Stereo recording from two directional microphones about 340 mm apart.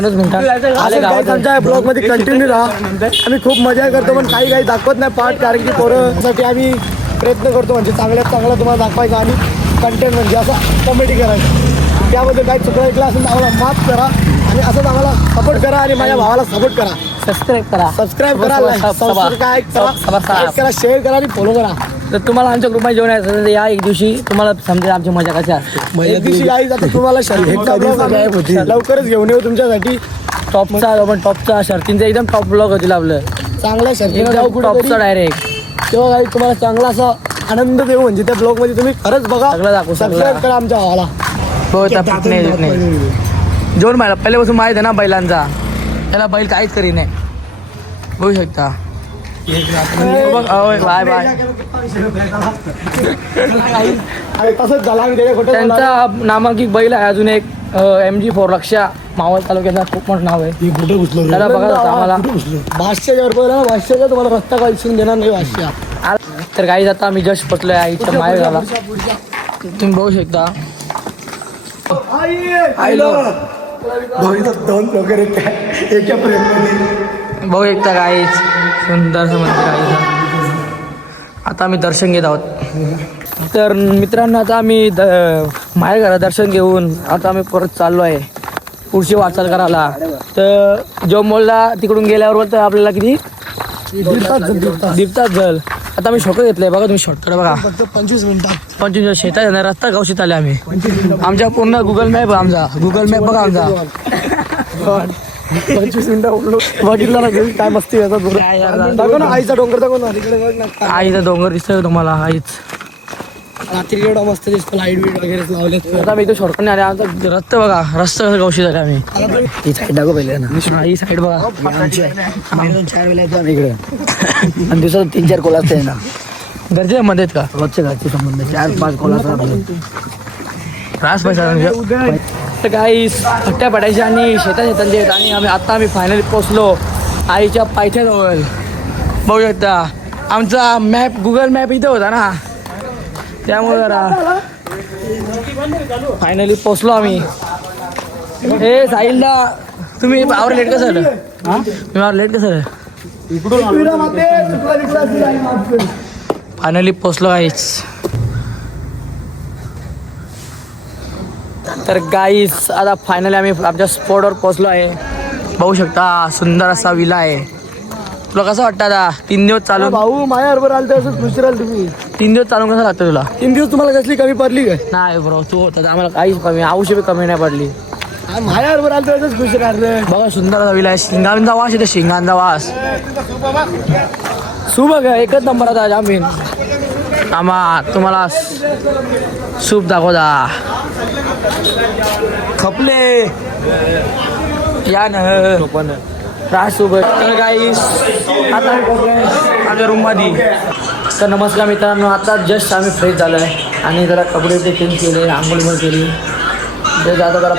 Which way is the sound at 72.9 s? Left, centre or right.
Centre.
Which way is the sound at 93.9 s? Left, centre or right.
Centre.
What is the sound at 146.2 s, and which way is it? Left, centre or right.
Speech, centre.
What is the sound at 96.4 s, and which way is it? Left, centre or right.
Speech, centre.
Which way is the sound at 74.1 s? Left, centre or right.
Centre.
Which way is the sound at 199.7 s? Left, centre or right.
Centre.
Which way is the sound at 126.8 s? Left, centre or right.
Centre.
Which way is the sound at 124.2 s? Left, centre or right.
Centre.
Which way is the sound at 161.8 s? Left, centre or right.
Centre.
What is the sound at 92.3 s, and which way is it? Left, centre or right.
A man's voice, centre.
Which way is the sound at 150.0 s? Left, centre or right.
Centre.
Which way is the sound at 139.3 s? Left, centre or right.
Centre.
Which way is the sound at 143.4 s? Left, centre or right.
Centre.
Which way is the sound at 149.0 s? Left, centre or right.
Centre.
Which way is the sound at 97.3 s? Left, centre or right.
Centre.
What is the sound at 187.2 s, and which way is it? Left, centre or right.
A man's voice, centre.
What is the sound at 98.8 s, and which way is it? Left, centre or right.
A man's voice, centre.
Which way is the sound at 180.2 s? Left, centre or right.
Left.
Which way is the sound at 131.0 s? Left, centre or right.
Centre.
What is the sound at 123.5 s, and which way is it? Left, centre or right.
Speech, centre.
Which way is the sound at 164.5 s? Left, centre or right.
Left.